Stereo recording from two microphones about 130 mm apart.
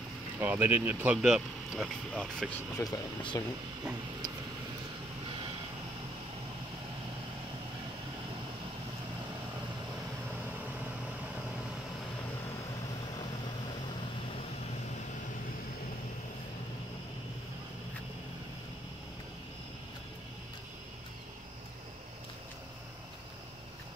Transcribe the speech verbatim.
Oh, they didn't get plugged up. I'll, I'll fix it. Fix that in a second.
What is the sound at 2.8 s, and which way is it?
Speech, 30° left (ahead or behind).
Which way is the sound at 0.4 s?
15° right (ahead or behind).